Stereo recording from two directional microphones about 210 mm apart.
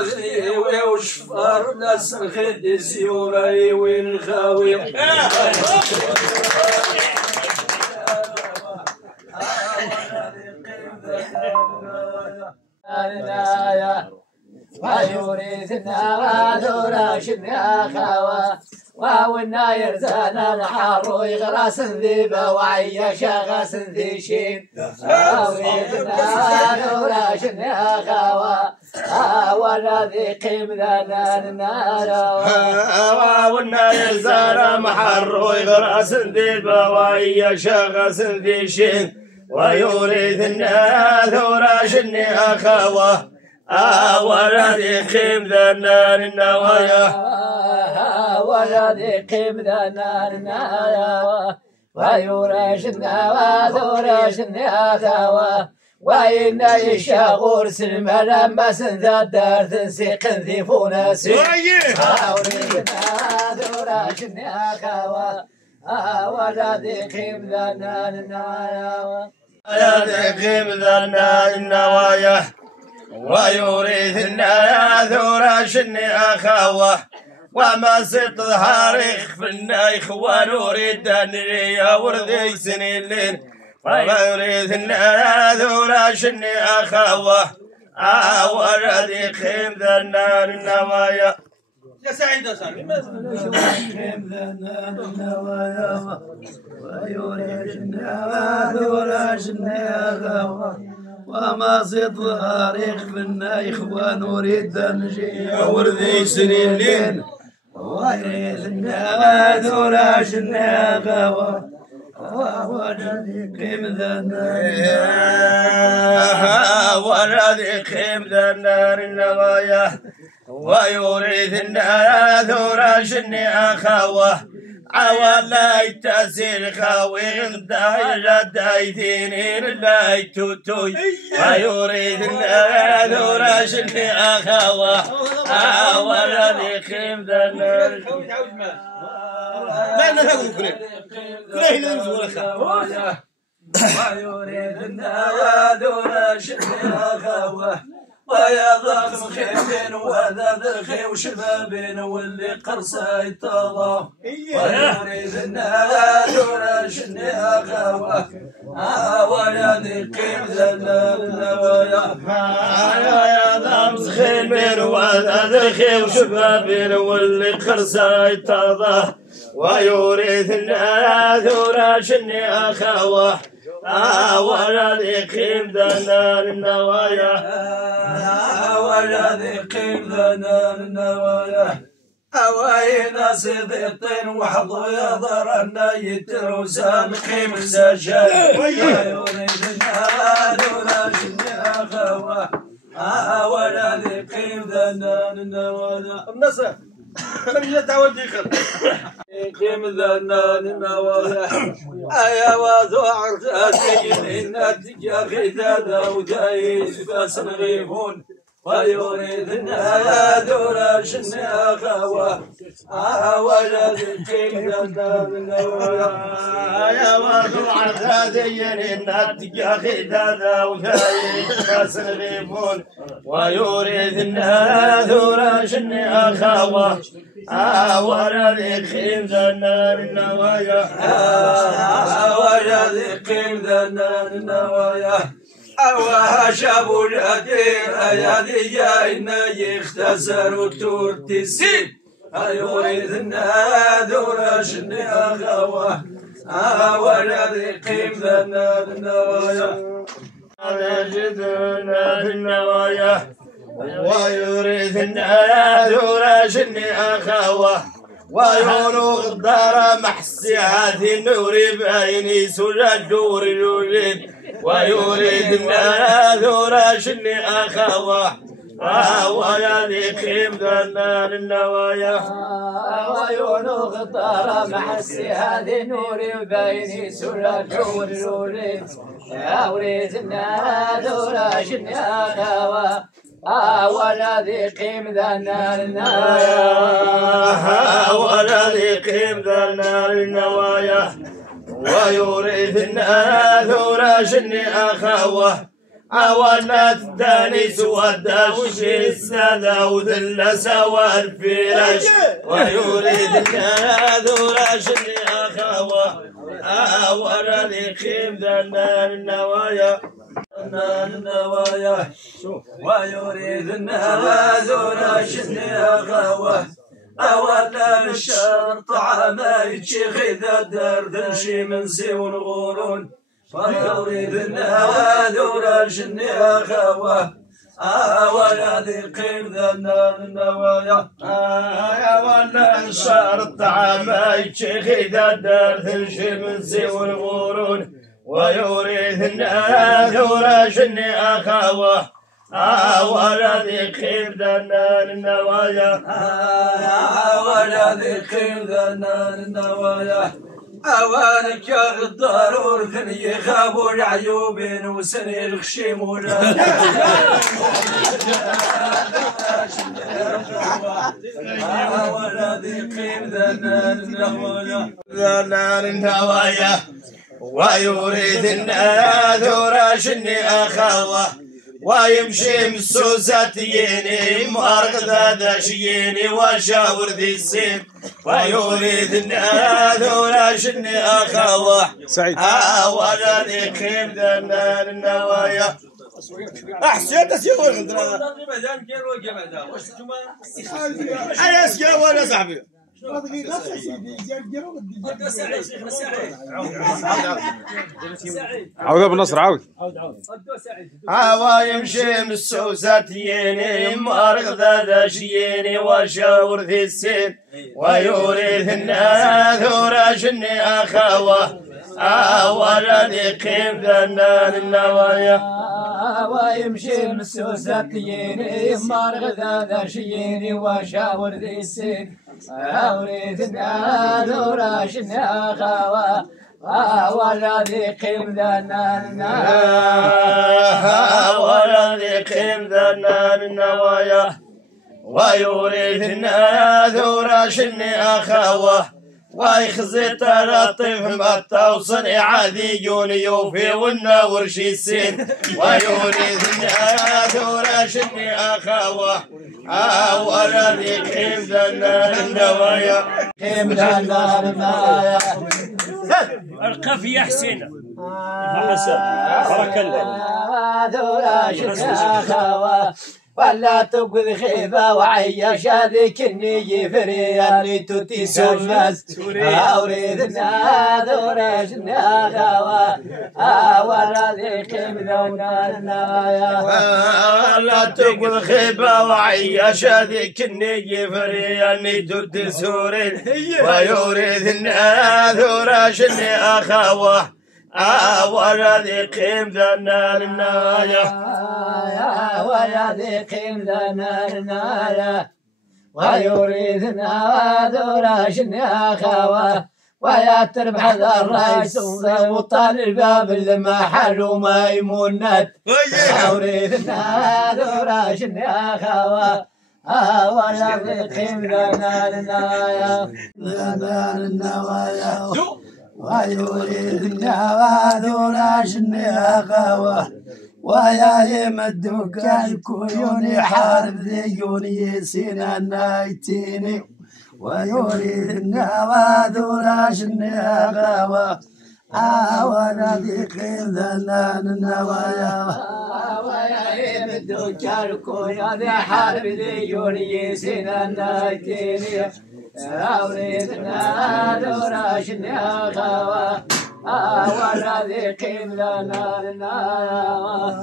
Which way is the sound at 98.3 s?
Centre (ahead or behind).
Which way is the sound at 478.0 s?
10° right (ahead or behind).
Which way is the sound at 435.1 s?
5° right (ahead or behind).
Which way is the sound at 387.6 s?
35° right (ahead or behind).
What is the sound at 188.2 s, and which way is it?
A man's voice, 40° left (ahead or behind).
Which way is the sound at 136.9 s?
5° left (ahead or behind).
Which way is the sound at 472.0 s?
10° right (ahead or behind).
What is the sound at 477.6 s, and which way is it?
Mantra, 30° right (ahead or behind).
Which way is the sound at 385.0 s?
Centre (ahead or behind).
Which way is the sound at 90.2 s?
5° right (ahead or behind).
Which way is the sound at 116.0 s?
15° left (ahead or behind).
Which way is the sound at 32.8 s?
30° right (ahead or behind).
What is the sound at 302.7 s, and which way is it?
Chant, 15° right (ahead or behind).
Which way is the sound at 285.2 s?
Centre (ahead or behind).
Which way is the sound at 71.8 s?
Centre (ahead or behind).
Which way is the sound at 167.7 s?
10° right (ahead or behind).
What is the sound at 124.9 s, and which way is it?
Mantra, 10° right (ahead or behind).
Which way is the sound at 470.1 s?
Centre (ahead or behind).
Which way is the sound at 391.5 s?
35° right (ahead or behind).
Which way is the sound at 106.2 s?
55° left (ahead or behind).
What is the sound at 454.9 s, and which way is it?
Clapping, 5° right (ahead or behind).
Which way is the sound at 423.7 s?
5° right (ahead or behind).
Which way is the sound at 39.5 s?
10° right (ahead or behind).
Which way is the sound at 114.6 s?
55° left (ahead or behind).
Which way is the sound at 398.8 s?
Centre (ahead or behind).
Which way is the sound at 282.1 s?
5° right (ahead or behind).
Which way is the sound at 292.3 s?
10° right (ahead or behind).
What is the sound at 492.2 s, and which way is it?
Chant, 5° left (ahead or behind).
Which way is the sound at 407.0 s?
5° right (ahead or behind).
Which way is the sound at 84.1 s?
5° right (ahead or behind).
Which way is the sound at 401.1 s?
10° right (ahead or behind).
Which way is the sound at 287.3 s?
10° right (ahead or behind).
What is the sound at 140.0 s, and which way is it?
Speech, 50° left (ahead or behind).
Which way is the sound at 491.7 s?
20° left (ahead or behind).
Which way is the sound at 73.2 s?
10° right (ahead or behind).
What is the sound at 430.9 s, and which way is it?
Mantra, 15° right (ahead or behind).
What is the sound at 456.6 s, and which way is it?
A man's voice, 55° right (ahead or behind).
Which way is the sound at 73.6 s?
5° right (ahead or behind).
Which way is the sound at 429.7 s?
50° right (ahead or behind).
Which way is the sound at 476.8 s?
55° right (ahead or behind).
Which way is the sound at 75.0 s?
5° right (ahead or behind).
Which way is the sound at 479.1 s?
5° right (ahead or behind).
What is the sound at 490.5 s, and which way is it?
Mantra, 25° right (ahead or behind).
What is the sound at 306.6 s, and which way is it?
Mantra, 45° right (ahead or behind).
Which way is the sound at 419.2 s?
Centre (ahead or behind).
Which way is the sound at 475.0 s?
10° left (ahead or behind).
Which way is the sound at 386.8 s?
25° right (ahead or behind).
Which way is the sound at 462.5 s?
10° left (ahead or behind).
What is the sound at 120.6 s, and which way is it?
Chant, 5° right (ahead or behind).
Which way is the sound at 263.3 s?
5° right (ahead or behind).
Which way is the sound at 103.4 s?
Centre (ahead or behind).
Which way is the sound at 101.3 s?
Centre (ahead or behind).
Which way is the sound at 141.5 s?
35° left (ahead or behind).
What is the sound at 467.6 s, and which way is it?
Speech, centre (ahead or behind).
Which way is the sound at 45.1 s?
5° left (ahead or behind).